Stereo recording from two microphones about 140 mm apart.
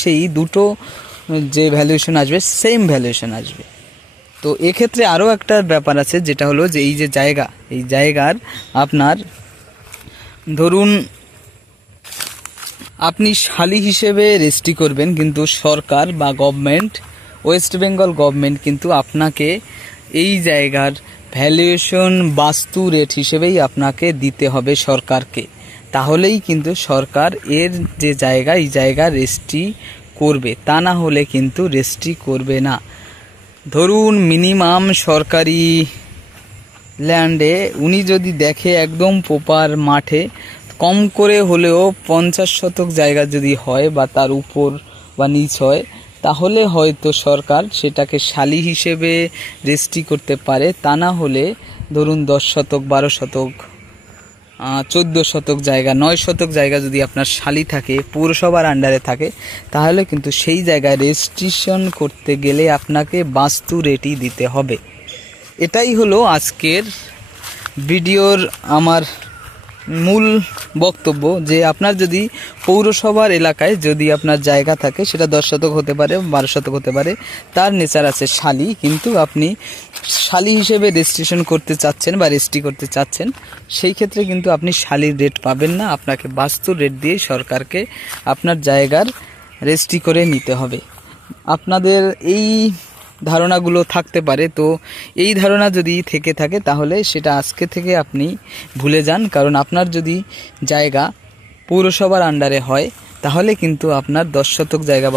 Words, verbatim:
সেই দুটো যে ভ্যালুয়েশন আসবে সেম ভ্যালুয়েশন আসবে। তো এক্ষেত্রে আরও একটা ব্যাপার আছে, যেটা হলো যে এই যে জায়গা, এই জায়গার আপনার ধরুন আপনি শালি হিসেবে রেজিস্ট্রি করবেন, কিন্তু সরকার বা গভর্নমেন্ট, ওয়েস্ট বেঙ্গল গভর্নমেন্ট কিন্তু আপনাকে এই জায়গার ভ্যালুয়েশন বাস্তু রেট হিসেবেই আপনাকে দিতে হবে সরকারকে। তাহলেই কিন্তু সরকার এর যে জায়গা, এই জায়গা রেজিস্ট্রি করবে, তা না হলে কিন্তু রেজিস্ট্রি করবে না। ধরুন মিনিমাম সরকারি ল্যান্ডে উনি যদি দেখে একদম প্রপার মাঠে কম করে হলেও পঞ্চাশ শতক জায়গা যদি হয় বা তার উপর বা নিচ হয়, তাহলে হয়তো সরকার সেটাকে শালি হিসেবে রেজিস্ট্রি করতে পারে। তা না হলে ধরুন দশ শতক, বারো শতক, চোদ্দ শতক জায়গা, নয় শতক জায়গা যদি আপনার শালি থাকে, পৌরসভার আন্ডারে থাকে, তাহলে কিন্তু সেই জায়গায় রেজিস্ট্রেশন করতে গেলে আপনাকে বাস্তু রেটই দিতে হবে। এটাই হলো আজকের ভিডিওর আমার মূল বক্তব্য, যে আপনার যদি পৌরসভার এলাকায় যদি আপনার জায়গা থাকে, সেটা দশ শতক হতে পারে, বারো শতক হতে পারে, তার নেচার আছে শালি, কিন্তু আপনি শালি হিসেবে রেজিস্ট্রেশন করতে চাচ্ছেন বা রেজিস্ট্রি করতে চাচ্ছেন, সেই ক্ষেত্রে কিন্তু আপনি শালির রেট পাবেন না। আপনাকে বাস্তুর রেট দিয়ে সরকারকে আপনার জায়গার রেজিস্ট্রি করে নিতে হবে। আপনাদের এই ধারণাগুলো থাকতে পারে, তো এই ধারণা যদি থেকে থাকে তাহলে সেটা আজকে থেকে আপনি ভুলে যান। কারণ আপনার যদি জায়গা পৌরসভার আন্ডারে হয়, তাহলে কিন্তু আপনার দশ শতক জায়গা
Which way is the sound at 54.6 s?
40° left (ahead or behind).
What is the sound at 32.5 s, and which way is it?
Speech, 20° left (ahead or behind).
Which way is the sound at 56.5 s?
Centre (ahead or behind).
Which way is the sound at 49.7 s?
25° left (ahead or behind).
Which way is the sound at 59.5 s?
30° left (ahead or behind).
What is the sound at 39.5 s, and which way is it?
Speech, 30° left (ahead or behind).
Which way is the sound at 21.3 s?
25° left (ahead or behind).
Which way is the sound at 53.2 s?
Centre (ahead or behind).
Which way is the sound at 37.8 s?
25° left (ahead or behind).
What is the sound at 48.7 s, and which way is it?
Speech, 5° left (ahead or behind).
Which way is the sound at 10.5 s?
15° left (ahead or behind).